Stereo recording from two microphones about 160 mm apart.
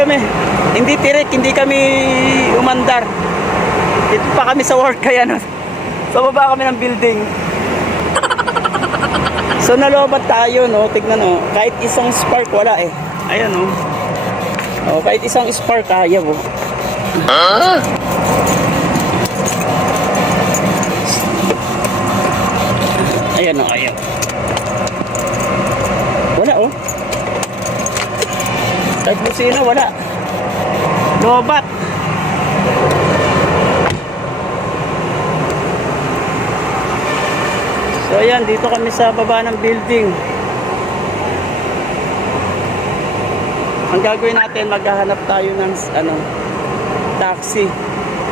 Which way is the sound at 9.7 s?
15° right (ahead or behind).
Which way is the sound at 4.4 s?
Centre (ahead or behind).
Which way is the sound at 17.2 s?
Centre (ahead or behind).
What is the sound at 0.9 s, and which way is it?
Speech, centre (ahead or behind).